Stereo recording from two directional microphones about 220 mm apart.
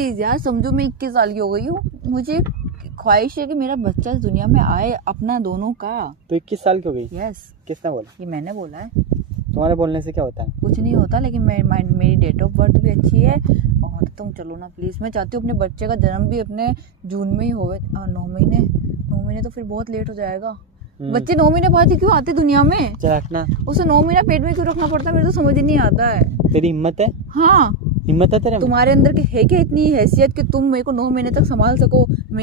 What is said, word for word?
यार समझो मैं इक्कीस साल की हो गई हूँ, मुझे ख्वाहिश है कि मेरा बच्चा दुनिया में आए अपना दोनों का। तो इक्कीस साल की हो गई? यस। किसने बोला? ये मैंने बोला है। तुम्हारे बोलने से क्या होता है? कुछ नहीं होता, लेकिन मेरी माइंड मेरी डेट ऑफ बर्थ भी अच्छी है। और तुम चलो ना प्लीज, मैं चाहती हूँ अपने बच्चे का जन्म भी अपने जून में ही होवे। नौ महीने नौ महीने तो फिर बहुत लेट हो जाएगा। बच्चे नौ महीने बाद ही क्यों आते दुनिया में? रखना उसे नौ महीना पेट में क्यों रखना पड़ता है? मेरे तो समझ ही नहीं आता है। तेरी हिम्मत है? हाँ हिम्मत है तेरे। तुम्हारे अंदर की है क्या इतनी हैसियत कि तुम मेरे को नौ महीने तक संभाल सको?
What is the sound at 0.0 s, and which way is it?
A woman's voice, 40° right (ahead or behind).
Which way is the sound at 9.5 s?
25° right (ahead or behind).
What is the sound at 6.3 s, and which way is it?
Speech, 30° right (ahead or behind).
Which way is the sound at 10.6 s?
35° right (ahead or behind).